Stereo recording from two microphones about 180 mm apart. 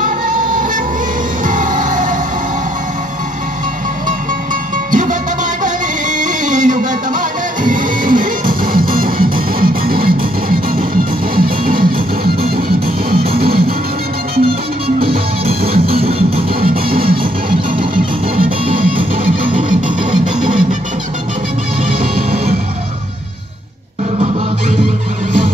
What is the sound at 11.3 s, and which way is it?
Music, 50° right (ahead or behind).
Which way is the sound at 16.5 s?
55° right (ahead or behind).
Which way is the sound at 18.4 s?
30° right (ahead or behind).